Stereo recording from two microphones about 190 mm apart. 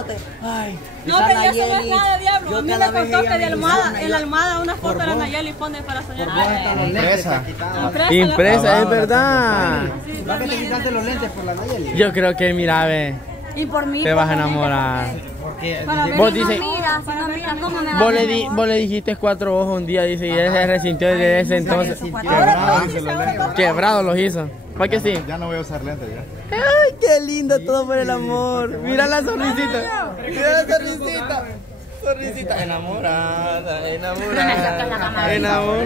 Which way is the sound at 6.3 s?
25° left (ahead or behind).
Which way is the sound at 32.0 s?
40° right (ahead or behind).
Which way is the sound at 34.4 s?
5° left (ahead or behind).